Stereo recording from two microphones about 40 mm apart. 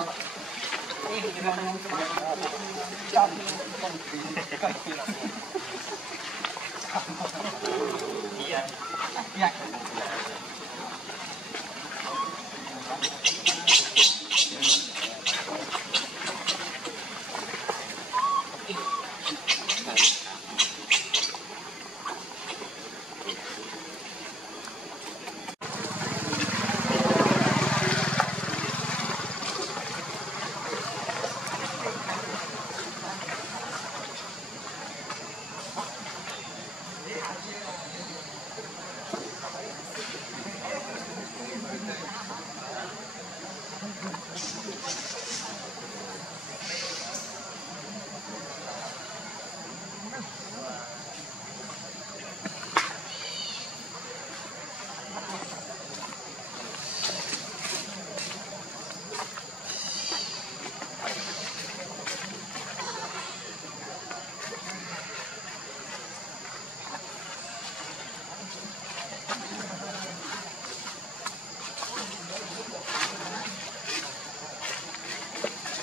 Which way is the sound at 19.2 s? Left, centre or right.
Centre.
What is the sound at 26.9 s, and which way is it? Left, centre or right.
Vehicle, right.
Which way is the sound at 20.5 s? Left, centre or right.
Centre.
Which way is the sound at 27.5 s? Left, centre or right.
Left.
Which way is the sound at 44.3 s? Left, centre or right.
Centre.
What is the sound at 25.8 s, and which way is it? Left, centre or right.
Vehicle, right.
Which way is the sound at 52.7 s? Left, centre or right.
Centre.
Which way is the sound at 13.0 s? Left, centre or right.
Centre.